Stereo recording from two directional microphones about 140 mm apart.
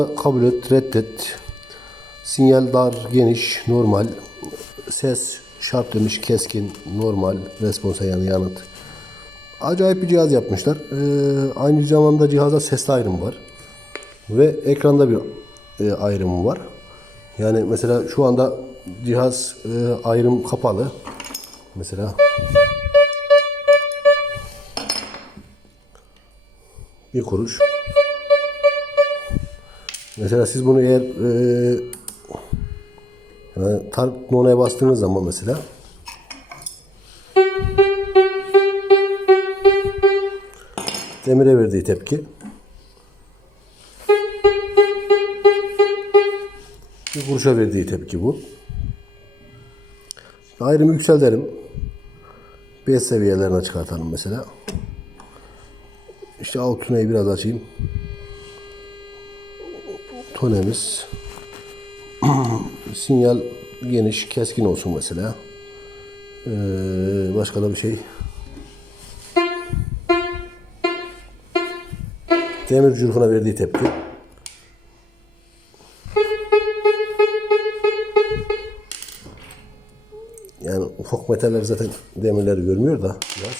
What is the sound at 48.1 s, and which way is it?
Speech, 25° right (ahead or behind).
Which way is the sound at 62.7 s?
35° right (ahead or behind).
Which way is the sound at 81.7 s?
20° right (ahead or behind).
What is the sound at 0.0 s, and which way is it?
Speech, 30° right (ahead or behind).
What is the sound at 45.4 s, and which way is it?
Music, 40° left (ahead or behind).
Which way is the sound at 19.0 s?
20° right (ahead or behind).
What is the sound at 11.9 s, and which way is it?
Speech, 15° right (ahead or behind).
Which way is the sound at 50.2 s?
25° right (ahead or behind).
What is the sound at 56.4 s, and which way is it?
Speech, 30° right (ahead or behind).